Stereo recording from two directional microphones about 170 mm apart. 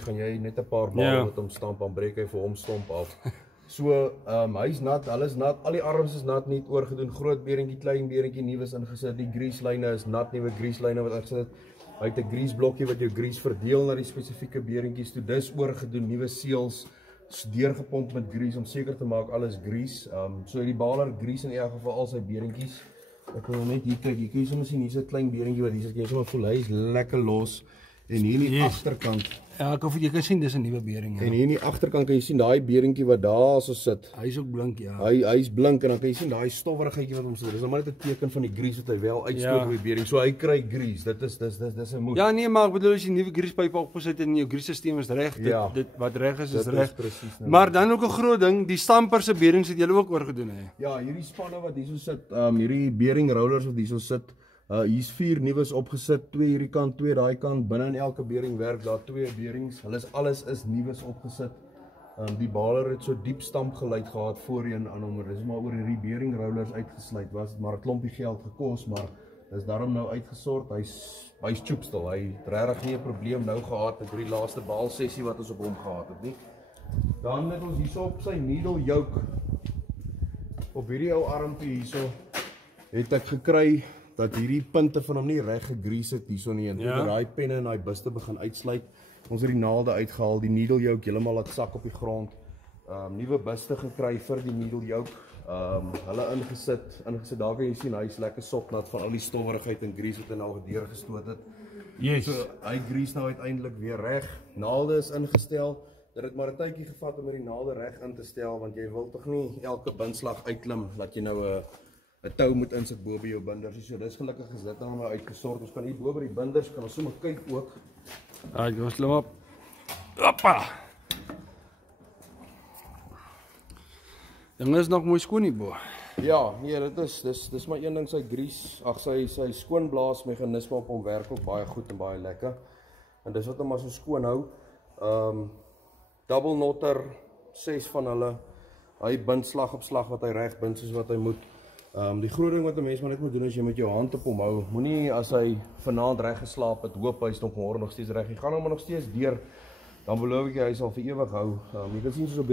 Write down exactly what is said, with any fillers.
gaan jy net 'n paar bale ja. met hom stamp, dan breek hy vir hom stomp af. So, um, hy is nat, alles nat, al die arms is nat, niet oorgedoen, groot beringkie, klein beringkie, nuwe is ingesit, die greaselyne is nat, nuwe greaselyne wat ingesit, hy het 'n grease blokkie wat jou grease verdeel na die spesifieke beringkies toe, dis oorgedoen, nuwe seals, deurgepomp met grease, om seker te maak, alles grease, um, so die baler grease in elk geval, al sy beringkies, ek wil net hier kyk, hier kan jy soms sien, hier is 'n klein beringkie wat hier sit, jy sommer voel, hy is lekker los, en hier in die yes. agterkant, ja, ek hoef, jy kan sien, dis 'n nuwe bering, ja. En hier in die agterkant kan jy sien, daai beringkie wat daar so sit, hy is ook blink, ja, hy, hy is blink, en dan kan jy sien, daai stofferigheidjie wat hom sit, dis nou maar net 'n teken van die grease wat hy wel uitstoot ja. op die bering, so hy kry grease, dit is, dis, dis, dis 'n moed. Ja, nee, maar ek bedoel, as jy nuwe greasepype opgesit en jou grease systeem is reg, dit, ja. dit, wat reg is, is reg, maar dan ook 'n groot ding, die stamper se berings het julle ook oorgedoen, hè? Ja, hierdie spanne wat hier so sit, um, hierdie bering rollers wat hier so sit, Uh, hier is vier nuwes opgesit, twee hierdie kant, twee daai kant, binne in elke bering werk daar twee berings, hulle is, alles is nuwes opgesit. Um, die baler het so diep stampgeluid gehad voorheen aan hom, dis maar oor hierdie bering rollers uitgesluit, was maar 'n klompie geld gekos, maar is daarom nou uitgesort, hy's hy's choopstil, hy het regtig nie 'n probleem nou gehad met die laaste baal sessie wat ons op hom gehad het nie. Dan het ons hierso op sy needle yoke, op hierdie ou armpie hierso, het ek gekry, dat hierdie punte van hom nie reg gegrease het hierso nie, en toe ja. daai penne en daai buste begin uitsluit, ons het die naalde uitgehaal, die needle yoke heeltemal laat sak op die grond, um, nuwe buste gekry vir die needle yoke, um, hulle ingesit, ingesit, daar kan jy sien, hy is lekker sopnat van al die stowwerigheid en grease wat hy nou deurgestoot het, yes. so hy grease nou uiteindelik weer reg, naalde is ingestel, dit het maar 'n tydjie gevat om die naalde reg in te stel, want jy wil tog nie elke bindslag uitklim, dat jy nou 'n 'n tou moet insit bo by jou binders, so dis gelukkig is dit nou maar uitgesort, ons kan hier bo by die binders, kan ons sommer kyk ook. Alright, go slow up. Hoppa! Ding is nog mooi skoon nie bo. Ja, nee, dit is, dis, dis maar een ding, sy grease, ag sy, sy skoonblaasmeganisme op hom werk ook baie goed en baie lekker, en dis wat hom maar so skoon hou, um, double knotter, ses van hulle, hy bind slag op slag wat hy reg bind soos wat hy moet. Um, die groot ding wat 'n mens maar net moet doen is jy met jou hand op hom hou. Moenie as hy vanaand reg geslaap het, hoop hy's nog môre nog steeds reg. Jy gaan hom nog steeds deur. Dan beloof ek jy hy sal vir ewig hou. Um, jy kan sien soos op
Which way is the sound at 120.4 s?
Centre (ahead or behind).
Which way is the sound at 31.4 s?
45° right (ahead or behind).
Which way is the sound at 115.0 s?
15° left (ahead or behind).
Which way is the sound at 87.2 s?
40° right (ahead or behind).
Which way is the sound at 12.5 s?
20° right (ahead or behind).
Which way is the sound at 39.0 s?
15° right (ahead or behind).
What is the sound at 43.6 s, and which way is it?
A man's voice, 5° left (ahead or behind).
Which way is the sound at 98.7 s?
35° left (ahead or behind).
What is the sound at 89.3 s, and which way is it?
Speech, 60° right (ahead or behind).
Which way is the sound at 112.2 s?
80° left.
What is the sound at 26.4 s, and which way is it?
Speech, 55° right (ahead or behind).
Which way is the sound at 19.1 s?
5° right (ahead or behind).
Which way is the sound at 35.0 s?
30° right (ahead or behind).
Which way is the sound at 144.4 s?
40° right (ahead or behind).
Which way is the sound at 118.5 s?
5° left (ahead or behind).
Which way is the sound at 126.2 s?
25° right (ahead or behind).